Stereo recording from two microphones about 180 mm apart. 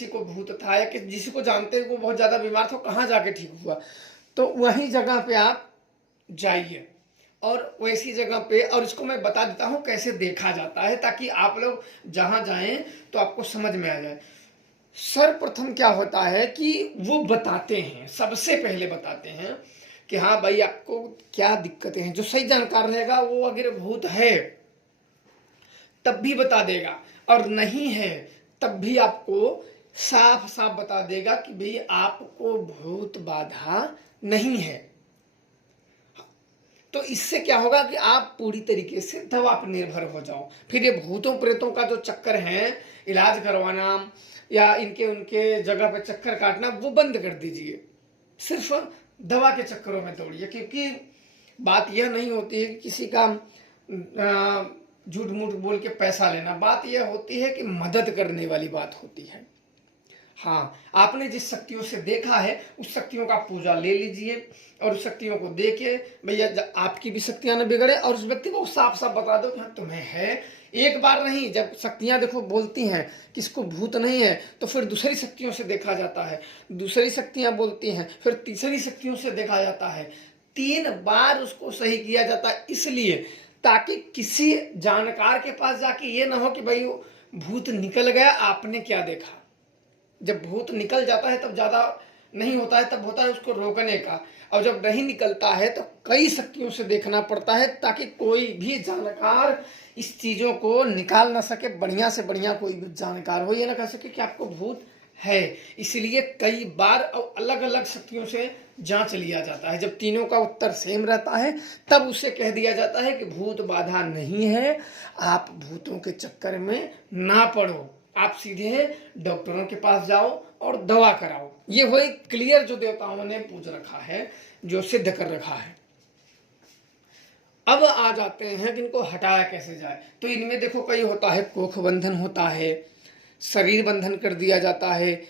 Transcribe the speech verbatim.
किसी को भूत था या कि जिसको जानते हैं वो बहुत ज़्यादा बीमार था, कहाँ जाके ठीक हुआ, तो वही जगह पे आप जाइए और वैसी जगह पे, और इसको मैं बता देता हूँ कैसे देखा जाता है ताकि आप लोग जहाँ जाएं तो आपको समझ में आ जाए। सर्वप्रथम क्या होता है कि वो बताते हैं, सबसे पहले बताते हैं कि हाँ भाई आपको क्या दिक्कतें हैं। जो सही जानकार रहेगा वो अगर भूत है तब भी बता देगा और नहीं है तब भी आपको साफ साफ बता देगा कि भाई आपको भूत बाधा नहीं है। तो इससे क्या होगा कि आप पूरी तरीके से दवा पर निर्भर हो जाओ। फिर ये भूतों प्रेतों का जो चक्कर है, इलाज करवाना या इनके उनके जगह पे चक्कर काटना, वो बंद कर दीजिए। सिर्फ दवा के चक्करों में दौड़िए, क्योंकि बात यह नहीं होती है कि किसी का झूठ मूठ बोल के पैसा लेना। बात यह होती है कि मदद करने वाली बात होती है। हाँ, आपने जिस शक्तियों से देखा है उस शक्तियों का पूजा ले लीजिए और उस शक्तियों को देके भैया आपकी भी शक्तियां न बिगड़े, और उस व्यक्ति को साफ साफ बता दो कि हाँ तुम्हें है। एक बार नहीं, जब शक्तियां देखो बोलती हैं किसको भूत नहीं है तो फिर दूसरी शक्तियों से देखा जाता है, दूसरी शक्तियां बोलती हैं फिर तीसरी शक्तियों से देखा जाता है, तीन बार उसको सही किया जाता है, इसलिए ताकि किसी जानकार के पास जाके ये ना हो कि भाई भूत निकल गया, आपने क्या देखा। जब भूत निकल जाता है तब ज्यादा नहीं होता है, तब होता है उसको रोकने का, और जब नहीं निकलता है तो कई शक्तियों से देखना पड़ता है ताकि कोई भी जानकार इस चीजों को निकाल ना सके। बढ़िया से बढ़िया कोई भी जानकार हो ये ना कह सके कि आपको भूत है, इसलिए कई बार और अलग अलग शक्तियों से जांच लिया जाता है। जब तीनों का उत्तर सेम रहता है तब उसे कह दिया जाता है कि भूत बाधा नहीं है, आप भूतों के चक्कर में ना पड़ो, आप सीधे डॉक्टरों के पास जाओ और दवा कराओ। ये वही क्लियर जो देवताओं ने पूछ रखा है, जो सिद्ध कर रखा है। अब आ जाते हैं कि इनको हटाया कैसे जाए। तो इनमें देखो कई होता है कोख बंधन होता है, शरीर बंधन कर दिया जाता है,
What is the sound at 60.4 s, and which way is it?
Speech, 35° left (ahead or behind).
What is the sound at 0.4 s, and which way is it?
A man's voice, 40° left (ahead or behind).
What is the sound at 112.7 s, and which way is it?
Speech, 35° left (ahead or behind).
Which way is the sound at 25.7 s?
40° left (ahead or behind).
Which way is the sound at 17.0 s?
40° left (ahead or behind).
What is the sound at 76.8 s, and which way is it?
A man's voice, 30° left (ahead or behind).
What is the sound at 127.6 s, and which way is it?
Speech, 35° left (ahead or behind).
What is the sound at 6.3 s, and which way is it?
A man's voice, 35° left (ahead or behind).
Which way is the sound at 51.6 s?
40° left (ahead or behind).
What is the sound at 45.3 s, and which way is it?
Speech, 35° left (ahead or behind).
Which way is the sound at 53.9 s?
40° left (ahead or behind).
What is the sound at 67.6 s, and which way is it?
Speech, 25° left (ahead or behind).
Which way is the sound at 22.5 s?
30° left (ahead or behind).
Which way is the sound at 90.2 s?
30° left (ahead or behind).